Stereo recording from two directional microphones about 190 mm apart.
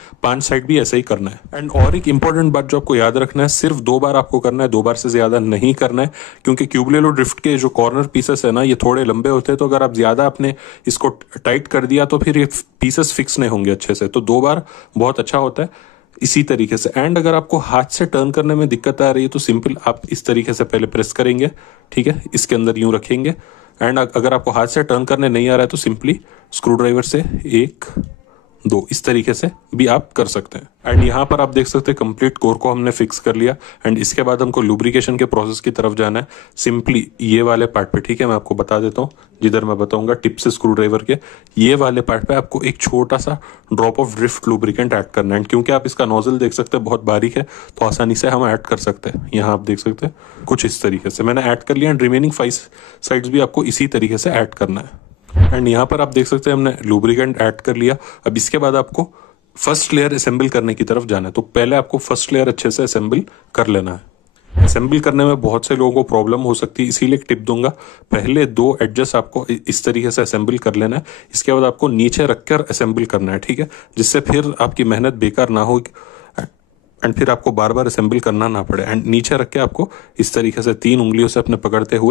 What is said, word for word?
पांच साइड भी ऐसा ही करना है। एंड और एक इंपॉर्टेंट बात जो आपको याद रखना है, सिर्फ दो बार आपको करना है, दो बार से ज्यादा नहीं करना है, क्योंकि क्यूबलेलो ड्रिफ्ट के जो कॉर्नर पीसेस है ना ये थोड़े लंबे होते हैं, तो अगर आप ज्यादा आपने इसको टाइट कर दिया तो फिर ये पीसेस फिक्स नहीं होंगे अच्छे से। तो दो बार बहुत अच्छा होता है इसी तरीके से। एंड अगर आपको हाथ से टर्न करने में दिक्कत आ रही है तो सिंपल आप इस तरीके से पहले प्रेस करेंगे, ठीक है, इसके अंदर यूं रखेंगे। एंड अगर आपको हाथ से टर्न करने नहीं आ रहा है तो सिंपली स्क्रू ड्राइवर से एक दो इस तरीके से भी आप कर सकते हैं। एंड यहाँ पर आप देख सकते हैं कंप्लीट कोर को हमने फिक्स कर लिया। एंड इसके बाद हमको लुब्रिकेशन के प्रोसेस की तरफ जाना है, सिंपली ये वाले पार्ट पे, ठीक है, मैं आपको बता देता हूँ जिधर मैं बताऊंगा टिप से स्क्रू ड्राइवर के ये वाले पार्ट पे आपको एक छोटा सा drop of drift lubricant add करना है। क्योंकि आप इसका नोजल देख सकते हैं बहुत बारीक है, तो आसानी से हम ऐड कर सकते हैं। यहाँ आप देख सकते हैं कुछ इस तरीके से मैंने ऐड कर लिया। एंड रिमेनिंग फाइव साइड्स भी आपको इसी तरीके से ऐड करना है। एंड यहाँ पर आप देख सकते हैं हमने लुब्रिकेंट ऐड कर लिया। अब इसके बाद आपको फर्स्ट लेयर असेंबल करने की तरफ जाना है। तो पहले आपको फर्स्ट लेयर अच्छे से असेंबल कर लेना है। असेंबल करने में बहुत से लोगों को प्रॉब्लम हो सकती है, इसीलिए एक टिप दूंगा, पहले दो एडजस्ट आपको इस तरीके से असेंबल कर लेना है। इसके बाद आपको नीचे रखकर असेंबल करना है, ठीक है, जिससे फिर आपकी मेहनत बेकार ना हो एंड फिर आपको बार बार असेंबल करना ना पड़े। एंड नीचे रख के आपको इस तरीके से तीन उंगलियों से अपने पकड़ते हुए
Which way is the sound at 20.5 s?
40° left (ahead or behind).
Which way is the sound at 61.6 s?
40° left (ahead or behind).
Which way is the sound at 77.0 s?
60° left (ahead or behind).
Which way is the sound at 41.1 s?
40° left (ahead or behind).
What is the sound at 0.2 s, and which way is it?
Speech, 40° left (ahead or behind).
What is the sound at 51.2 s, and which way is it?
Speech, 35° left (ahead or behind).